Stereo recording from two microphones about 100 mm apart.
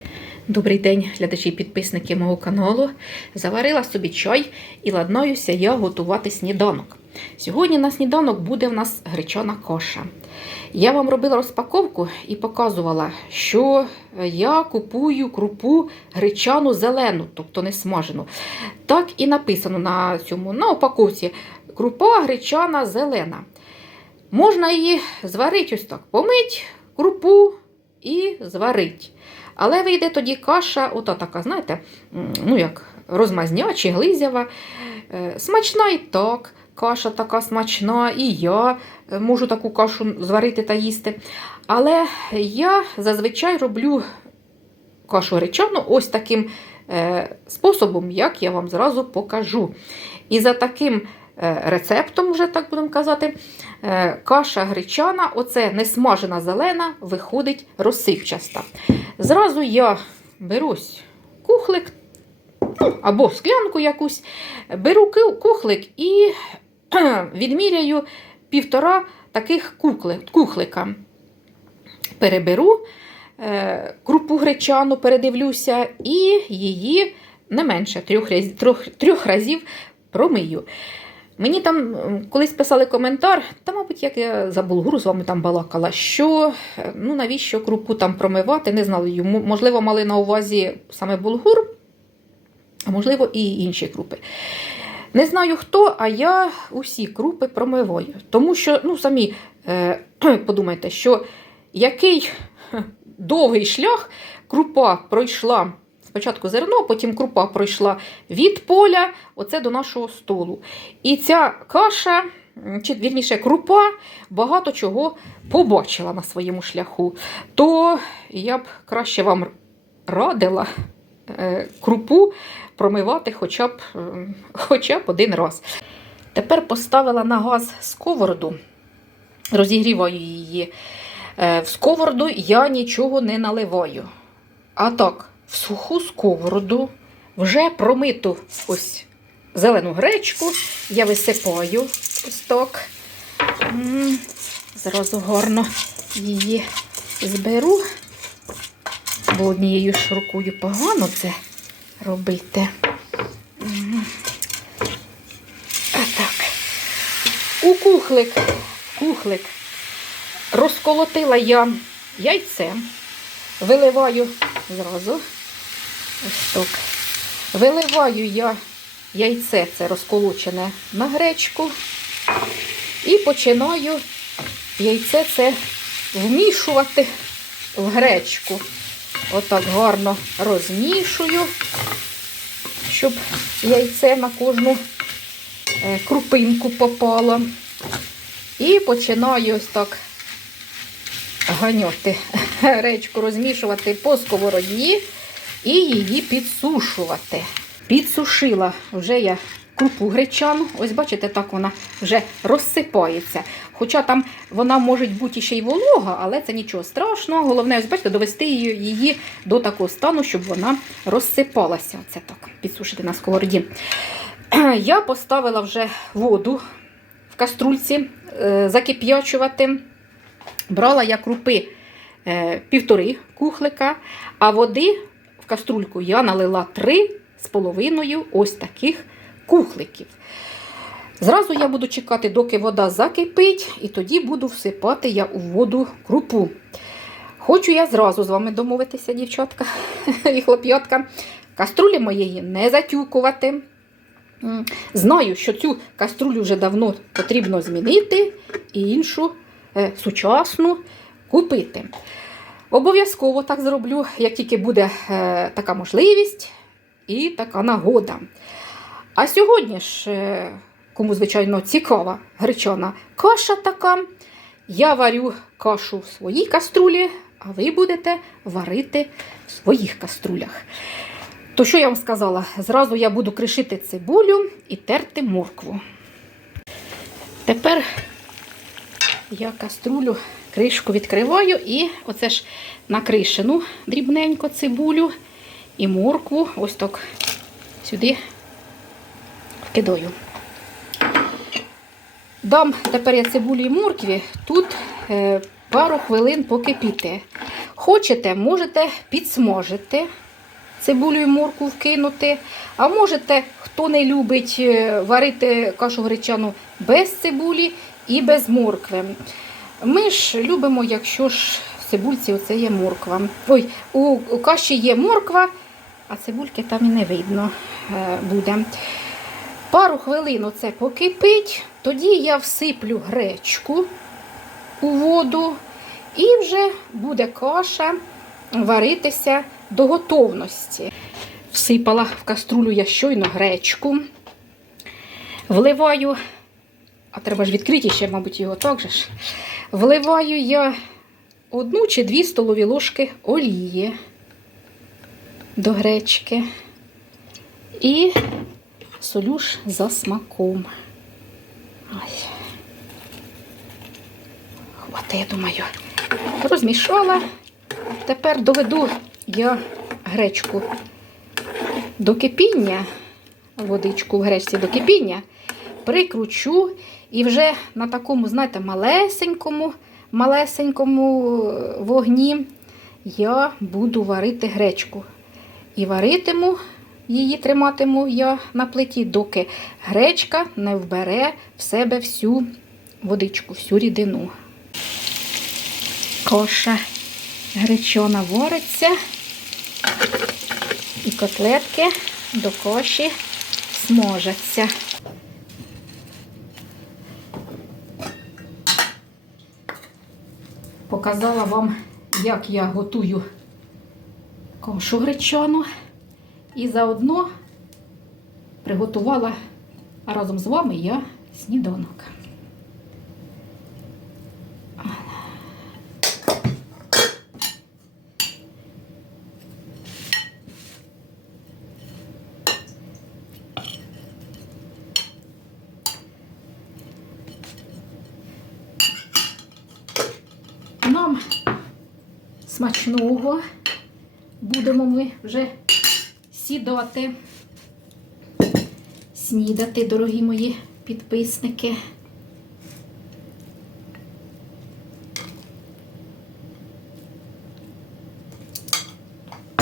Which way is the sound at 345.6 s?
35° right (ahead or behind).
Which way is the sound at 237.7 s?
35° right (ahead or behind).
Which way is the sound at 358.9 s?
25° right (ahead or behind).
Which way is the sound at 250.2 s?
15° right (ahead or behind).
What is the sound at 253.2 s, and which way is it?
A woman's voice, 35° right (ahead or behind).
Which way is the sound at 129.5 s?
20° right (ahead or behind).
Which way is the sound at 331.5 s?
25° right (ahead or behind).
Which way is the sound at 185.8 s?
20° right (ahead or behind).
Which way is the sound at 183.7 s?
35° right (ahead or behind).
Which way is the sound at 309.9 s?
50° right (ahead or behind).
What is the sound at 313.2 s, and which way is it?
A woman's voice, 45° right (ahead or behind).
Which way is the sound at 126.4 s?
25° right (ahead or behind).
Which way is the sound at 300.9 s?
30° right (ahead or behind).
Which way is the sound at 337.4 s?
45° right (ahead or behind).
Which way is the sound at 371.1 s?
Centre (ahead or behind).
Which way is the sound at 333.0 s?
35° right (ahead or behind).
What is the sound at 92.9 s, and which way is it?
Speech, 25° right (ahead or behind).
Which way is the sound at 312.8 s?
15° right (ahead or behind).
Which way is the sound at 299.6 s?
45° right (ahead or behind).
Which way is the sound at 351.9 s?
50° right (ahead or behind).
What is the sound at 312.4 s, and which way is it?
A woman's voice, 35° right (ahead or behind).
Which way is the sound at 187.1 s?
35° right (ahead or behind).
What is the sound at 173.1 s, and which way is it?
Speech, 45° right (ahead or behind).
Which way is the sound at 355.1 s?
30° right (ahead or behind).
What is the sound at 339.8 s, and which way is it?
Speech, 30° right (ahead or behind).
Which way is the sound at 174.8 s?
40° right (ahead or behind).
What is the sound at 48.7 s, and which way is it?
Speech, 20° right (ahead or behind).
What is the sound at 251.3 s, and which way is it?
A woman's voice, 45° right (ahead or behind).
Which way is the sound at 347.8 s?
65° right (ahead or behind).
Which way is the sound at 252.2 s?
25° right (ahead or behind).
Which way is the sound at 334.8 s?
15° right (ahead or behind).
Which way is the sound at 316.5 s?
20° right (ahead or behind).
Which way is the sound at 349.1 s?
60° right (ahead or behind).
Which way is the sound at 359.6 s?
30° right (ahead or behind).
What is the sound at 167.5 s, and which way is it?
Frying, 35° right (ahead or behind).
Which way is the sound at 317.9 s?
40° right (ahead or behind).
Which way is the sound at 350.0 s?
20° right (ahead or behind).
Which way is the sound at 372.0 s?
35° right (ahead or behind).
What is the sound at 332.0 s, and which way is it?
Speech, 40° right (ahead or behind).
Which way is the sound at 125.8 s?
10° right (ahead or behind).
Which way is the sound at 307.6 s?
35° right (ahead or behind).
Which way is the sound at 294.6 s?
55° right (ahead or behind).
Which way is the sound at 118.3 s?
15° right (ahead or behind).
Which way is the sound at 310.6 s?
35° right (ahead or behind).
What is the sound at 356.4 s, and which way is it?
Speech, 35° right (ahead or behind).